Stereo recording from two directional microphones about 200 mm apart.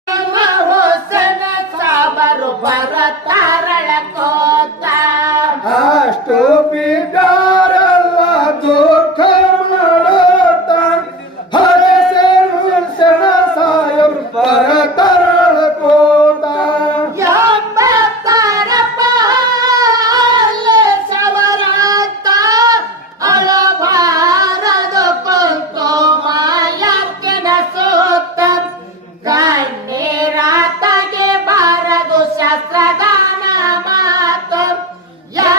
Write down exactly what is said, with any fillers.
ಅಷ್ಟೋಪಿದಾರಲ್ಲ ದುಃಖ ಮಾಡೋತ ಹರಸೆ ಸೆಣ ಸಾಯರು ಪರ ತರಳಕೋತ ಎಂಬತ್ತರ ಪಾಲ ಸವರಾತ ಅಳಬಾರದ ಕೊಂತೋ ಮಾಯಕ್ಕನ ಸೋತ ಕಣ್ಣೀರಾತಗೆ ಬಾರದು ಶಾಸ್ತ್ರದ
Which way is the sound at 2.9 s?
20° right (ahead or behind).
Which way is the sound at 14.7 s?
20° left (ahead or behind).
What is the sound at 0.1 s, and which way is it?
Singing, 15° right (ahead or behind).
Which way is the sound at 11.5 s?
20° left (ahead or behind).